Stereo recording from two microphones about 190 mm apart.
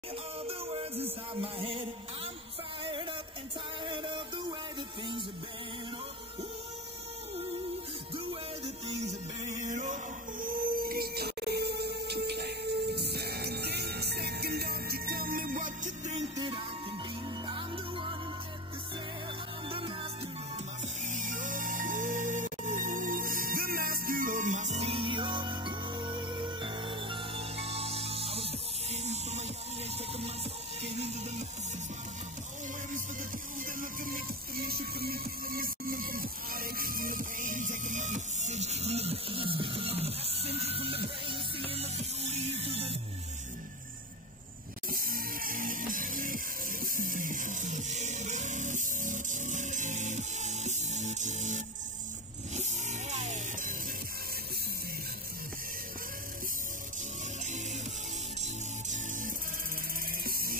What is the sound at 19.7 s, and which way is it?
Music, 30° right (ahead or behind).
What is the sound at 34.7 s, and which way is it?
Music, 50° right (ahead or behind).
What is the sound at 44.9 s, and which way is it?
Music, 45° right (ahead or behind).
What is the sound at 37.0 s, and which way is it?
Music, 45° right (ahead or behind).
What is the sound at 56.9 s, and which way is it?
Music, 40° right (ahead or behind).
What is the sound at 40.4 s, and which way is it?
Music, 30° right (ahead or behind).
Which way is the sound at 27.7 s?
30° right (ahead or behind).